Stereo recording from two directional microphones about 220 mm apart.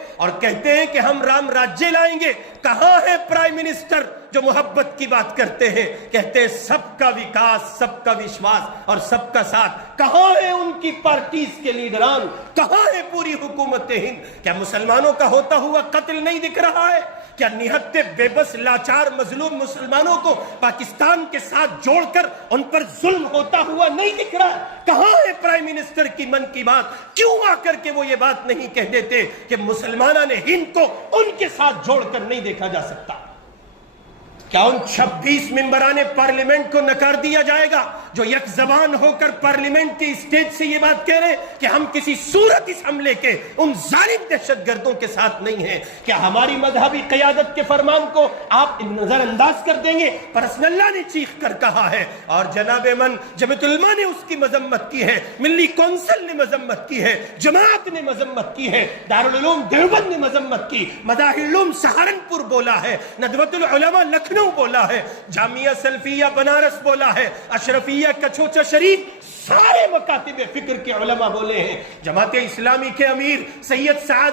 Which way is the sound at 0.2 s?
50° right (ahead or behind).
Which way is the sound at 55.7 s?
50° right (ahead or behind).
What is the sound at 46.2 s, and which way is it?
A man's voice, 30° right (ahead or behind).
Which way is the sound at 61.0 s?
45° right (ahead or behind).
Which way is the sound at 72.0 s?
40° right (ahead or behind).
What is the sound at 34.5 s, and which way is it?
Speech, 30° right (ahead or behind).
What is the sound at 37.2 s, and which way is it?
A man's voice, 50° right (ahead or behind).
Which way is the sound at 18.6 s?
55° right (ahead or behind).